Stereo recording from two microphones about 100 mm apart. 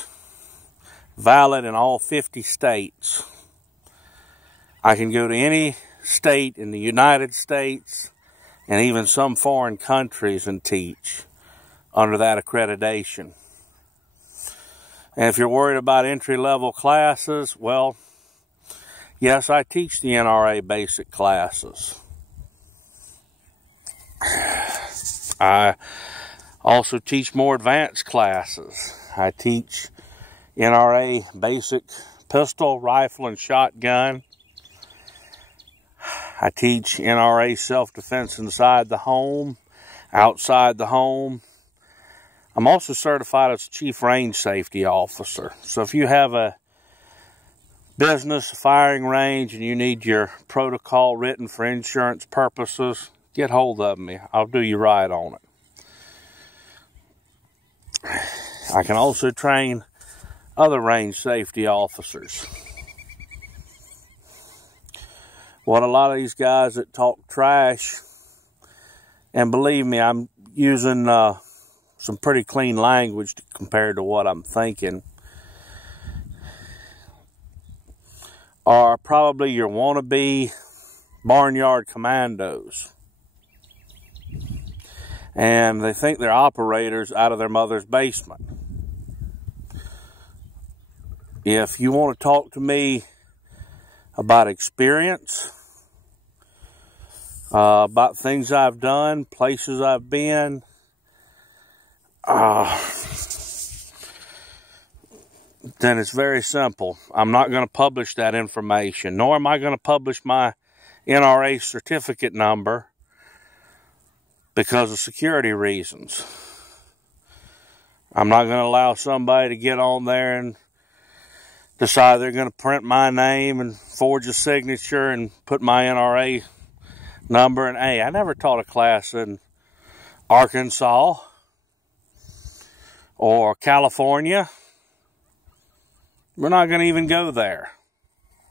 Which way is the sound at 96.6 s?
20° right (ahead or behind).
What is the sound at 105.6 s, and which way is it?
Speech, 30° right (ahead or behind).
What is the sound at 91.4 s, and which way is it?
Speech, 20° right (ahead or behind).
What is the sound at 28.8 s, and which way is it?
Speech, 35° right (ahead or behind).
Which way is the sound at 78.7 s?
25° right (ahead or behind).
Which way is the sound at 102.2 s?
20° right (ahead or behind).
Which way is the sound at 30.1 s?
20° right (ahead or behind).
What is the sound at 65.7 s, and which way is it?
Speech, 25° right (ahead or behind).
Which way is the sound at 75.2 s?
20° right (ahead or behind).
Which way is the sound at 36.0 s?
20° right (ahead or behind).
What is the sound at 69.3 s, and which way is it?
Speech, 25° right (ahead or behind).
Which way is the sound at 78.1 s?
20° right (ahead or behind).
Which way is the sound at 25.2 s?
15° right (ahead or behind).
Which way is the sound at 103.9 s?
20° right (ahead or behind).